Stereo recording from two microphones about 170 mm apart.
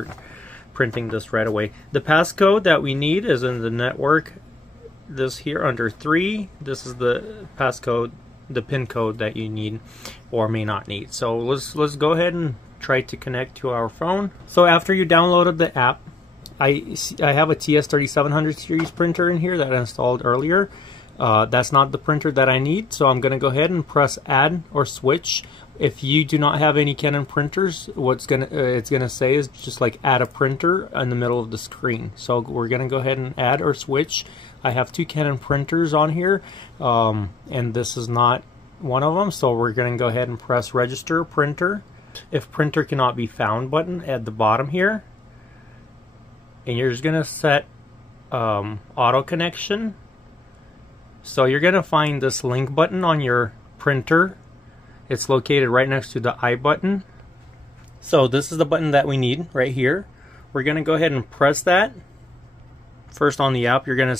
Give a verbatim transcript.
printing this right away. The passcode that we need is in the network, this here under three. This is the passcode, the pin code that you need or may not need. So let's let's go ahead and try to connect to our phone. So after you downloaded the app, I, I have a T S thirty-seven hundred series printer in here that I installed earlier. Uh, that's not the printer that I need, so I'm going to go ahead and press add or switch. If you do not have any Canon printers, what's gonna uh, it's gonna say is just like add a printer in the middle of the screen. So we're gonna go ahead and add or switch. I have two Canon printers on here, um, and this is not one of them. So we're gonna go ahead and press register printer. If printer cannot be found button at the bottom here, and you're just gonna set um, auto connection. So you're gonna find this link button on your printer. It's located right next to the I button. So this is the button that we need right here. We're gonna go ahead and press that. First on the app, you're gonna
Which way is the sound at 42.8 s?
10° left (ahead or behind).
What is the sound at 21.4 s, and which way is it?
Speech, 25° left (ahead or behind).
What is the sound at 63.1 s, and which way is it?
Speech, centre (ahead or behind).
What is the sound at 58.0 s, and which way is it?
Speech, 5° right (ahead or behind).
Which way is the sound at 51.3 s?
5° left (ahead or behind).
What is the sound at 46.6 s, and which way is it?
Speech, 10° left (ahead or behind).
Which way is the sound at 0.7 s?
5° left (ahead or behind).